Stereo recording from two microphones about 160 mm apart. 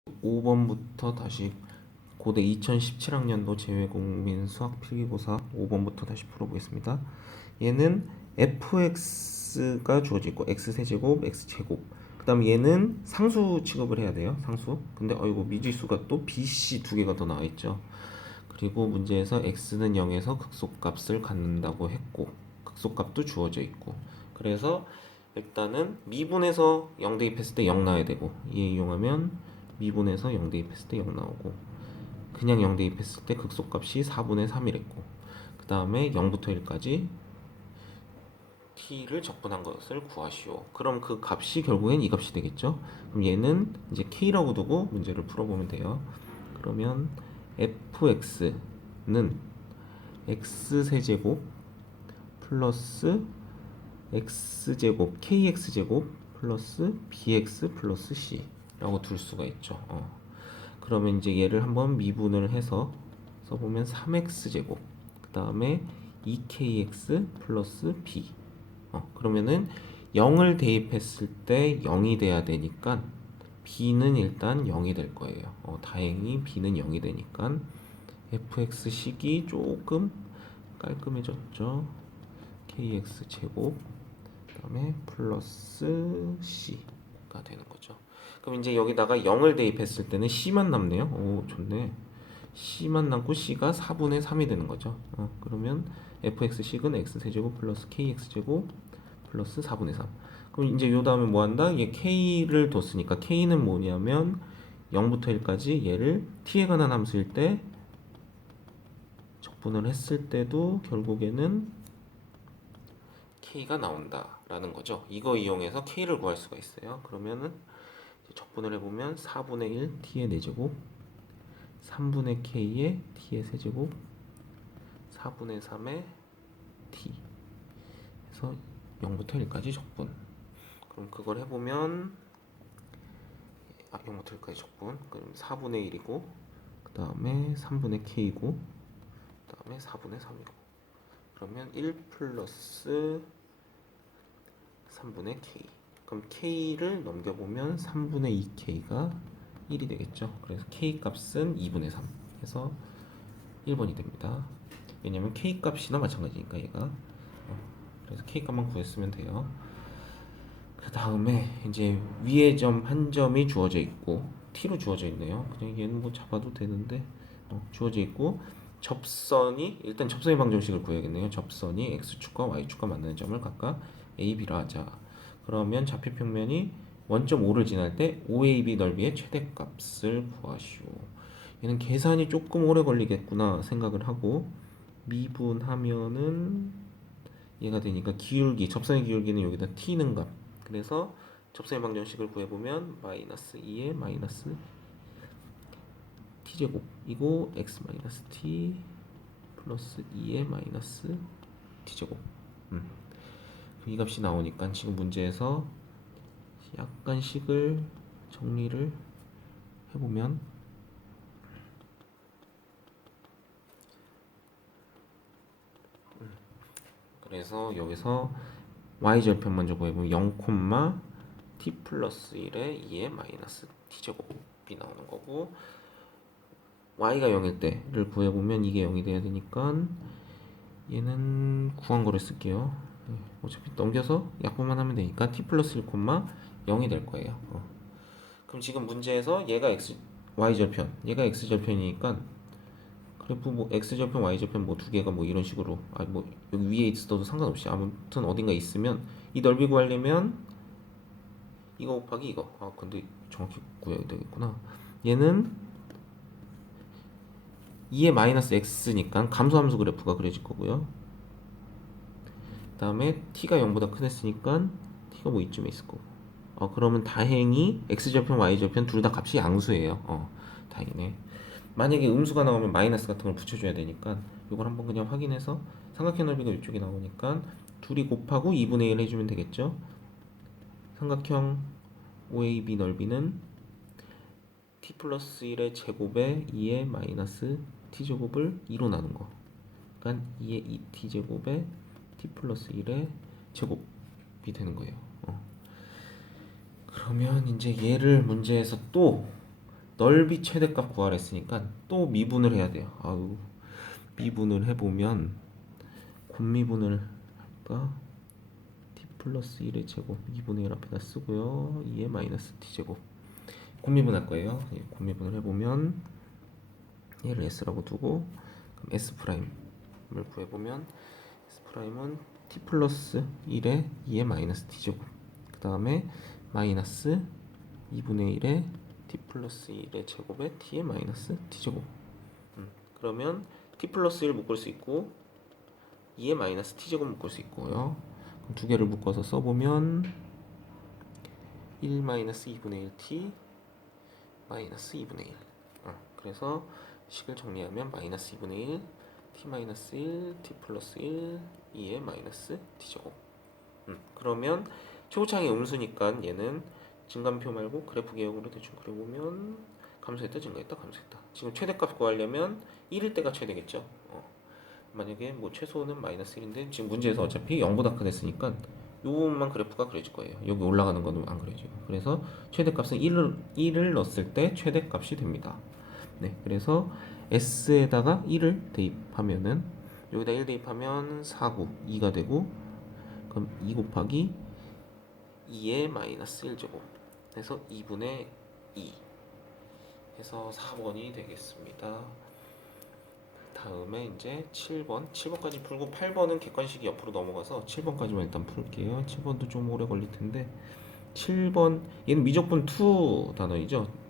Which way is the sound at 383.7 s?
30° left (ahead or behind).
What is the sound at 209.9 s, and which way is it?
Speech, 40° left (ahead or behind).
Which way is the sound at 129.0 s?
35° left (ahead or behind).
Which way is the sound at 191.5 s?
30° left (ahead or behind).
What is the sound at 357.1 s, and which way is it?
Speech, 35° left (ahead or behind).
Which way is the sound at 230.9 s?
25° left (ahead or behind).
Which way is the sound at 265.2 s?
30° left (ahead or behind).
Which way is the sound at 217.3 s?
35° left (ahead or behind).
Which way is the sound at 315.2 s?
25° left (ahead or behind).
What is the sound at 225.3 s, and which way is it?
Speech, 35° left (ahead or behind).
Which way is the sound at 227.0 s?
30° left (ahead or behind).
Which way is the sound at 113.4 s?
30° left (ahead or behind).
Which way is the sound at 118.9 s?
25° left (ahead or behind).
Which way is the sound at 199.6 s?
30° left (ahead or behind).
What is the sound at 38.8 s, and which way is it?
Speech, 30° left (ahead or behind).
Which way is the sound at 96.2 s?
30° left (ahead or behind).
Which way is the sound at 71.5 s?
30° left (ahead or behind).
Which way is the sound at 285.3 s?
35° left (ahead or behind).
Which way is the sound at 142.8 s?
20° left (ahead or behind).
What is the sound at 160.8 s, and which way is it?
Speech, 35° left (ahead or behind).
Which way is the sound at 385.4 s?
30° left (ahead or behind).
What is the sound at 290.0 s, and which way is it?
Speech, 35° left (ahead or behind).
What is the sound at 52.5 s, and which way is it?
Speech, 25° left (ahead or behind).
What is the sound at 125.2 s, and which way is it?
Speech, 25° left (ahead or behind).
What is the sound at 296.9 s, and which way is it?
Speech, 35° left (ahead or behind).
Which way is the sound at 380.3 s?
30° left (ahead or behind).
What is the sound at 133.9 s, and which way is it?
Speech, 20° left (ahead or behind).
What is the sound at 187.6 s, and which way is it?
Speech, 25° left (ahead or behind).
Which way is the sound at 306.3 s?
30° left (ahead or behind).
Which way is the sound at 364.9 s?
40° left (ahead or behind).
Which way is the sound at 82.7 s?
30° left (ahead or behind).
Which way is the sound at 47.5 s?
30° left (ahead or behind).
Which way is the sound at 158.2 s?
35° left (ahead or behind).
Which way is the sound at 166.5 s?
35° left (ahead or behind).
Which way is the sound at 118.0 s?
25° left (ahead or behind).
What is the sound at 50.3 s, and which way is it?
Speech, 25° left (ahead or behind).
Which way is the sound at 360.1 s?
30° left (ahead or behind).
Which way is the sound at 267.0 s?
35° left (ahead or behind).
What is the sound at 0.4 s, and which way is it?
Speech, 25° left (ahead or behind).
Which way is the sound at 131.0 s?
30° left (ahead or behind).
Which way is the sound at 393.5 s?
40° left (ahead or behind).